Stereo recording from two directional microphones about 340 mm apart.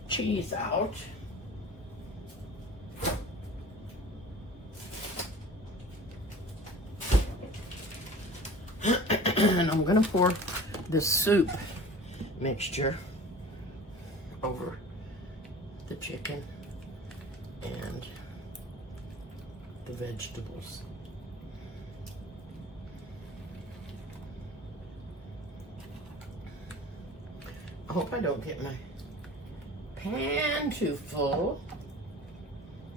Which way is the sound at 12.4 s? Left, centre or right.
Centre.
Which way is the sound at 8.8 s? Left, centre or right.
Centre.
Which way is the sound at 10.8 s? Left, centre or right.
Centre.